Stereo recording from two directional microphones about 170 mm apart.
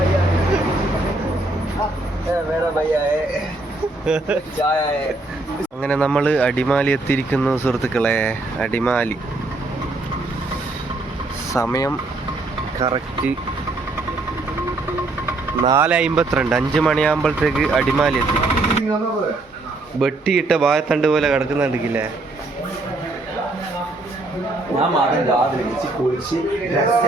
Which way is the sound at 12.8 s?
15° right (ahead or behind).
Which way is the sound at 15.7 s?
10° right (ahead or behind).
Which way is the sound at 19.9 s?
Centre (ahead or behind).